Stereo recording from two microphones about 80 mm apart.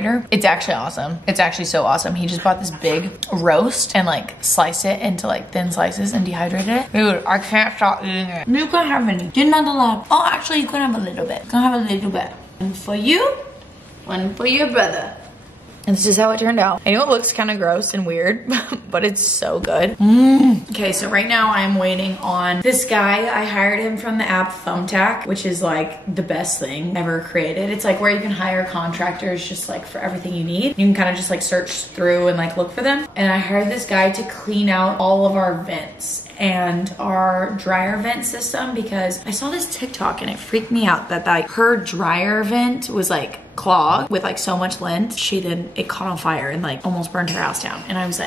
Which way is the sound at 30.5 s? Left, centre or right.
Centre.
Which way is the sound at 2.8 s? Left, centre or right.
Centre.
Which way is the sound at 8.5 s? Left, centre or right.
Centre.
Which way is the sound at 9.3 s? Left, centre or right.
Centre.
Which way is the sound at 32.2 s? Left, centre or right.
Centre.